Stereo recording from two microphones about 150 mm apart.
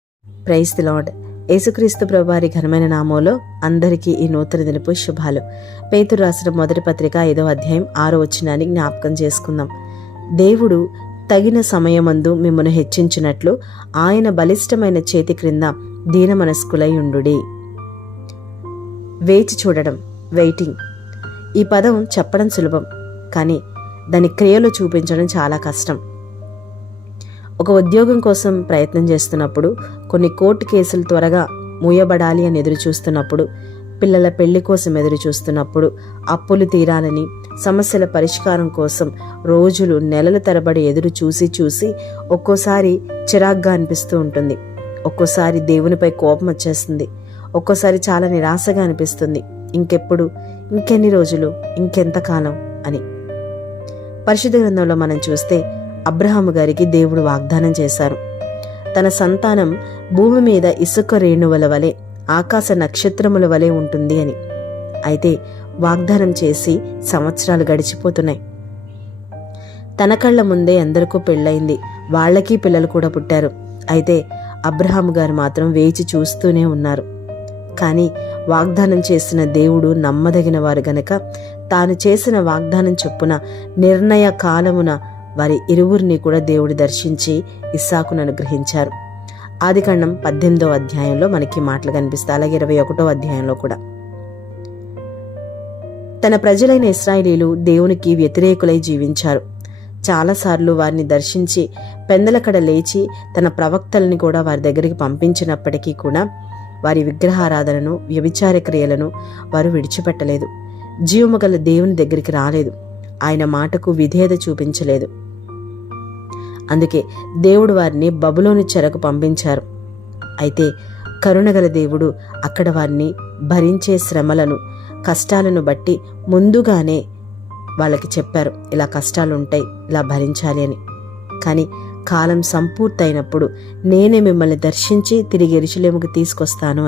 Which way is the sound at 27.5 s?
25° left (ahead or behind).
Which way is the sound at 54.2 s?
25° left (ahead or behind).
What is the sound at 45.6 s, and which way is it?
A woman's voice, 20° left (ahead or behind).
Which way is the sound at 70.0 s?
30° left (ahead or behind).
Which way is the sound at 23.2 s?
25° left (ahead or behind).